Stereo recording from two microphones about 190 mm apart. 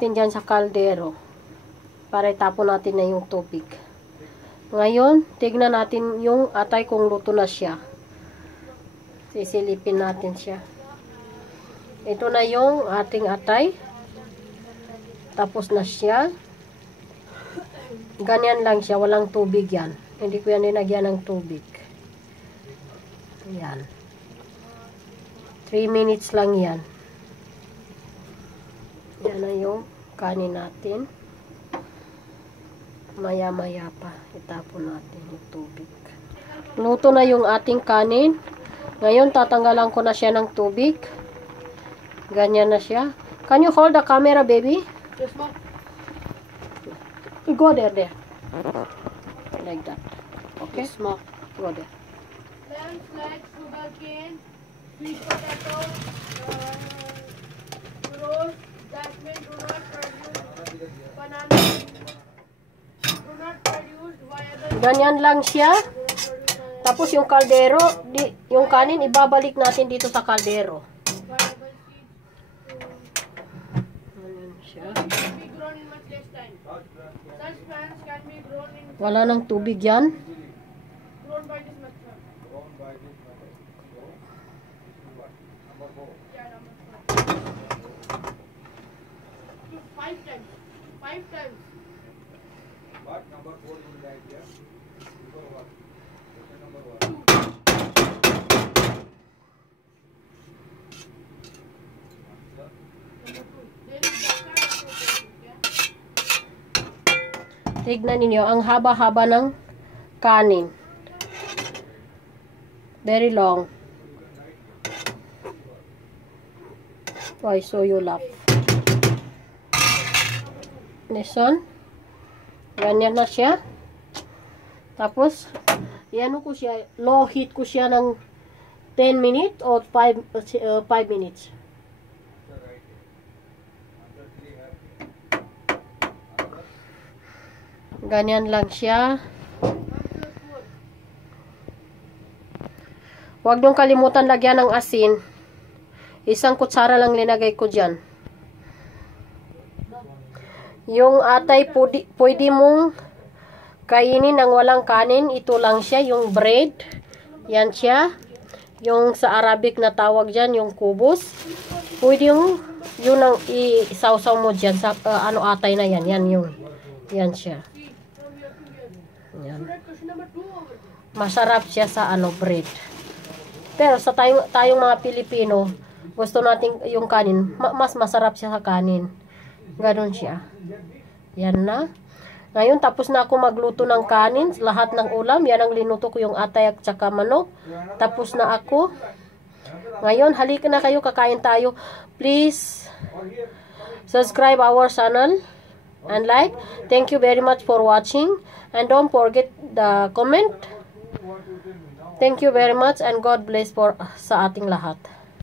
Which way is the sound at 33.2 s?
10° left (ahead or behind).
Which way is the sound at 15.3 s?
10° left (ahead or behind).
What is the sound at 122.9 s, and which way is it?
A woman's voice, 30° right (ahead or behind).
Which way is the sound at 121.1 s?
30° right (ahead or behind).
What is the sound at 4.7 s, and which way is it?
Speech, centre (ahead or behind).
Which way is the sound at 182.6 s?
10° left (ahead or behind).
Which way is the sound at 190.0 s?
10° left (ahead or behind).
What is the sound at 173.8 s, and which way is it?
A woman's voice, 5° left (ahead or behind).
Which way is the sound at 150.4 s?
10° left (ahead or behind).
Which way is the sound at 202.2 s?
10° left (ahead or behind).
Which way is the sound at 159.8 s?
Centre (ahead or behind).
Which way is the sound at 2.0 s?
5° left (ahead or behind).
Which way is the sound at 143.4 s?
Centre (ahead or behind).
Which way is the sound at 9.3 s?
10° left (ahead or behind).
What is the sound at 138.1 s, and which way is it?
A woman's voice, 5° right (ahead or behind).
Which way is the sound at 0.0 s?
5° left (ahead or behind).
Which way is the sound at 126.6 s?
25° left (ahead or behind).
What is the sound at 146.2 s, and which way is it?
A woman's voice, 5° left (ahead or behind).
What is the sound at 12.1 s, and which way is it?
A woman's voice, 5° left (ahead or behind).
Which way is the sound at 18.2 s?
10° left (ahead or behind).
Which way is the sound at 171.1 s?
5° left (ahead or behind).